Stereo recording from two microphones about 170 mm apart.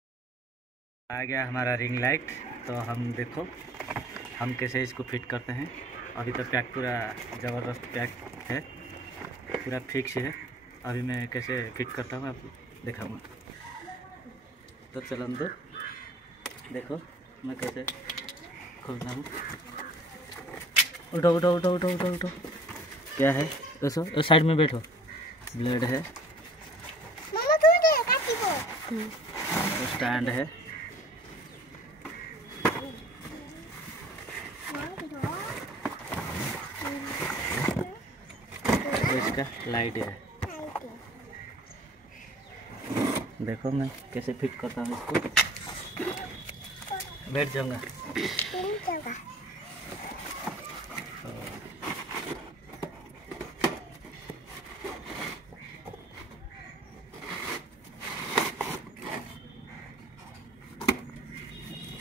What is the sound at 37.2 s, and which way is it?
Boat, 10° left (ahead or behind).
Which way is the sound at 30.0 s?
Centre (ahead or behind).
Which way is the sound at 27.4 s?
65° left (ahead or behind).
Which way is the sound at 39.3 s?
20° left (ahead or behind).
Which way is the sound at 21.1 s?
20° left (ahead or behind).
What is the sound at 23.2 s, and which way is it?
Speech, 15° left (ahead or behind).